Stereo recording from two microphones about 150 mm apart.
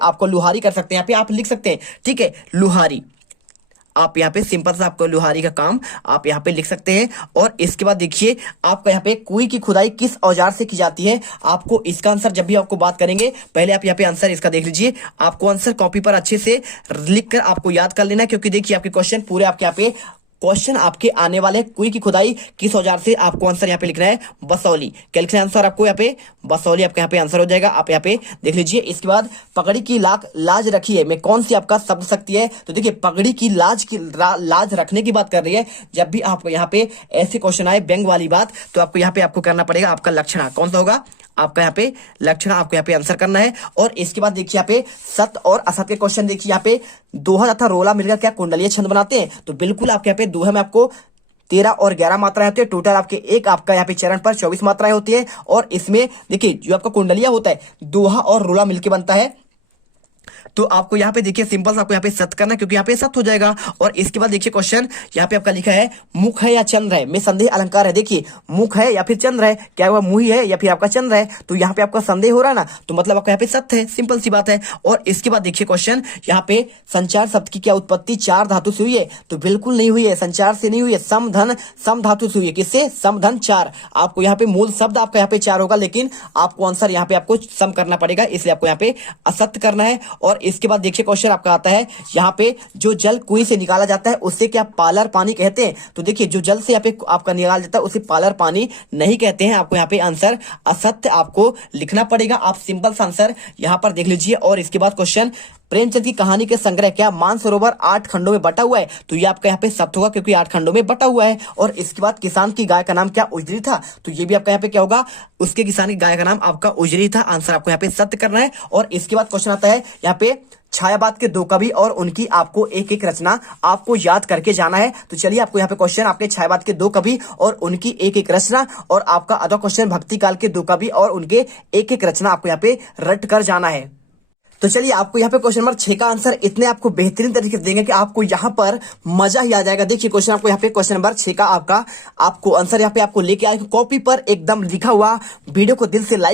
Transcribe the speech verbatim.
आपको लुहारी कर सकते हैं। यहाँ पे आप लिख सकते हैं, ठीक है, लुहारी। आप यहाँ पे सिंपल सा आपको लुहारी का काम आप यहाँ पे लिख सकते हैं। और इसके बाद देखिए आपका यहाँ पे कुएं की खुदाई किस औजार से की जाती है। आपको इसका आंसर जब भी आपको बात करेंगे, पहले आप यहाँ पे आंसर इसका देख लीजिए। आपको आंसर कॉपी पर अच्छे से लिखकर आपको याद कर लेना, क्योंकि देखिए आपके क्वेश्चन पूरे आपके यहाँ पे क्वेश्चन आपके आने वाले, कुएं की खुदाई किस औजार से, आपको आंसर यहाँ पे लिखना है बसौली। क्या लिखना है आंसर आपको यहाँ पे? बसौली आपका यहाँ पे आंसर हो जाएगा। आप यहाँ पे देख लीजिए। इसके बाद पगड़ी की लाख लाज रखी है में कौन सी आपका शब्द शक्ति है? तो देखिए पगड़ी की लाज की लाज रखने की बात कर रही है। जब भी आपको यहाँ पे ऐसे क्वेश्चन आए व्यंग वाली बात, तो आपको यहाँ पे आपको करना पड़ेगा आपका लक्षणा। कौन सा होगा आपका यहाँ पे? लक्षण आपको यहाँ पे आंसर करना है। और इसके बाद देखिए यहाँ पे सत्य और असत्य के क्वेश्चन देखिए। यहाँ पे दोहा तथा रोला मिलकर क्या कुंडलीय छंद बनाते हैं? तो बिल्कुल आपके यहाँ पे दोहा में आपको तेरह और ग्यारह मात्राएं होती है। टोटल आपके एक आपका यहाँ पे चरण पर चौबीस मात्राएं होती है। और इसमें देखिए जो आपका कुंडलिया होता है दोहा और रोला मिलकर बनता है। तो आपको यहाँ पे देखिए सिंपल आपको यहाँ पे सत्य करना है, क्योंकि यहाँ पे सत्य हो जाएगा। और इसके बाद देखिए क्वेश्चन यहाँ पे आपका लिखा है मुख है या चंद्र है में संदेह अलंकार है। देखिए मुख है या फिर चंद्र है, क्या हुआ मुही है या फिर आपका चंद्र है? तो यहाँ पे आपका संदेह हो रहा है ना, तो मतलब आपका यहाँ पे सत्य है, सिंपल सी बात है। और इसके बाद देखिए क्वेश्चन यहाँ पे संचार शब्द की क्या उत्पत्ति चार धातु से हुई है? तो बिल्कुल नहीं हुई है, संचार से नहीं हुई है, समधन सम धातु से हुई है। किससे? समधन चार। आपको यहाँ पे मूल शब्द आपका यहाँ पे चार होगा, लेकिन आपको आंसर यहाँ पे आपको सम करना पड़ेगा, इसलिए आपको यहाँ पे असत्य करना है। और इसके बाद देखिए क्वेश्चन आपका आता है यहाँ पे जो जल कुएं से निकाला जाता है उससे क्या पालर पानी कहते हैं? तो देखिए जो जल से यहाँ पे आपका निकाला जाता है उसे पालर पानी नहीं कहते हैं। आपको यहाँ पे आंसर असत्य आपको लिखना पड़ेगा। आप सिंपल सा आंसर यहाँ पर देख लीजिए। और इसके बाद क्वेश्चन प्रेमचंद की कहानी के संग्रह क्या मानसरोवर आठ खंडों में बटा हुआ है? तो ये आपका यहाँ पे सत्य होगा, क्योंकि आठ खंडों में बटा हुआ है। और इसके बाद किसान की गाय का नाम क्या उजरी था? तो ये भी आपका यहाँ पे क्या होगा? उसके किसान की गाय का नाम आपका उजरी था। आंसर आपको यहाँ पे सत्य करना है। और इसके बाद क्वेश्चन आता है यहाँ पे छायावाद के दो कवि और उनकी आपको एक एक रचना आपको याद करके जाना है। तो चलिए आपको यहाँ पे क्वेश्चन आपके छायावाद के दो कवि और उनकी एक एक रचना, और आपका अगला क्वेश्चन भक्ति काल के दो कवि और उनके एक एक रचना आपको यहाँ पे रट कर जाना है। तो चलिए आपको यहाँ पे क्वेश्चन नंबर छह का आंसर इतने आपको बेहतरीन तरीके से देंगे कि आपको यहाँ पर मजा ही आ जाएगा। देखिए क्वेश्चन आपको यहाँ पे क्वेश्चन नंबर छह का आपका आपको आंसर यहाँ पे आपको लेके आए कॉपी पर एकदम लिखा हुआ। वीडियो को दिल से लाइक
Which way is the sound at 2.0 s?
70° right (ahead or behind).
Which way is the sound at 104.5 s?
50° right (ahead or behind).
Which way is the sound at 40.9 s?
90° right.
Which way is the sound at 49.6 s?
50° right (ahead or behind).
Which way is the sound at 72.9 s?
45° right (ahead or behind).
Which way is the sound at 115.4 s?
70° right (ahead or behind).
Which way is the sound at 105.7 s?
30° right (ahead or behind).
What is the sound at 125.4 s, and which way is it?
Speech, 20° right (ahead or behind).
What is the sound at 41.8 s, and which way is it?
Speech, 90° right.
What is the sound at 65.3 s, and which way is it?
Speech, 90° right.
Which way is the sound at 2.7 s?
90° right.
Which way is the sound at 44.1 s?
25° right (ahead or behind).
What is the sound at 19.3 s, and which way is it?
Speech, 35° right (ahead or behind).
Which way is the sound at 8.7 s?
40° right (ahead or behind).